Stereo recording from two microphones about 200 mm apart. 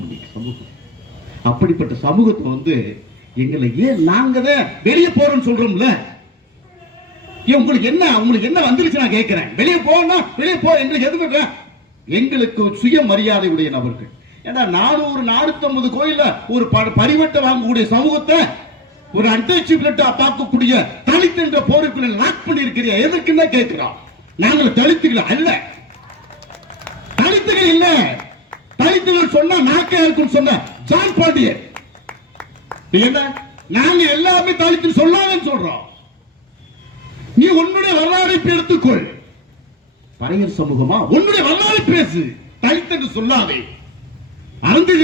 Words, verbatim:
சமூகம். அப்படிப்பட்ட சமூகத்தை வந்து எங்களை ஏன் நாங்க தான் வெளியே போறோம்னு சொல்றோம்ல, உங்களுக்கு என்ன உங்களுக்கு என்ன வந்துருச்சு நான் கேட்கிறேன். வெளியே போனா வெளியே போ, எங்களுக்கு எதுக்கு? எங்களுக்கு சுயமரியாதை உடைய நபர்கள். ஏன்னா நானூறு நானூத்தி ஐம்பது கோயில ஒரு பரிவட்டை வாங்கக்கூடிய சமூகத்தை ஒரு அன்டச்சபிலிட்டி பார்க்கக்கூடிய தலித் என்ற போருக்குள்ள லாக் பண்ணி இருக்கிறீங்க. எதுக்குன்னு கேட்கிறோம். நாங்கள் தலித்துகள் அல்ல, தலித்துகள் இல்ல. தலித்துகள் சொன்னா நாக்கே இருக்கும் சொன்ன ஜான் பாண்டியன். என்ன நாங்க எல்லாமே தலித்து சொல்லாங்கன்னு சொல்றோம். நீ உன்னுடைய வரலாறை எடுத்துக்கொள். பறையர் சமூகமா உன்னுடைய வரலாறு பேசு, தலித் என்று சொல்லாதே. அறந்து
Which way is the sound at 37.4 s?
55° right (ahead or behind).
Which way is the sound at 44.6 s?
55° right (ahead or behind).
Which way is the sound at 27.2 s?
55° right (ahead or behind).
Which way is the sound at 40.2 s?
55° right (ahead or behind).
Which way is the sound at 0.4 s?
60° right (ahead or behind).